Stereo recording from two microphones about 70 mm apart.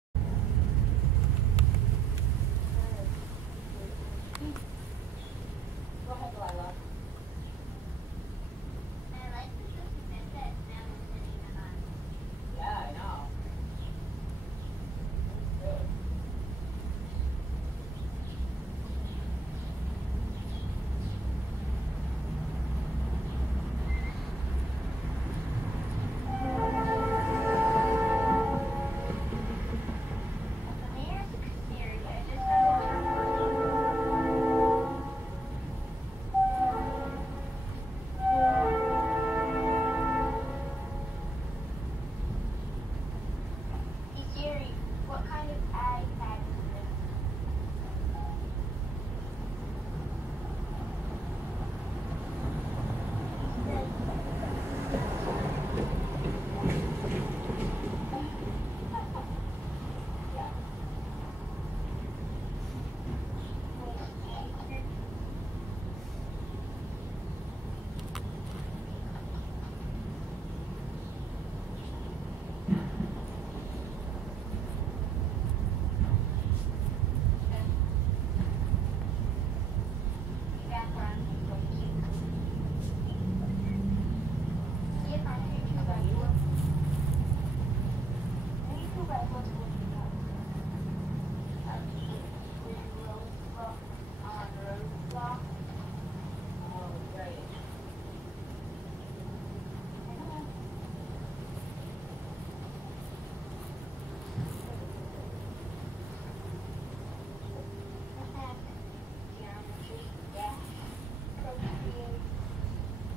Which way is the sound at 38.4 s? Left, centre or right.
Centre.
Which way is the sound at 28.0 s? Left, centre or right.
Centre.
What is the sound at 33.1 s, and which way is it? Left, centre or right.
Music, centre.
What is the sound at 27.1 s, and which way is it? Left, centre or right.
Train, right.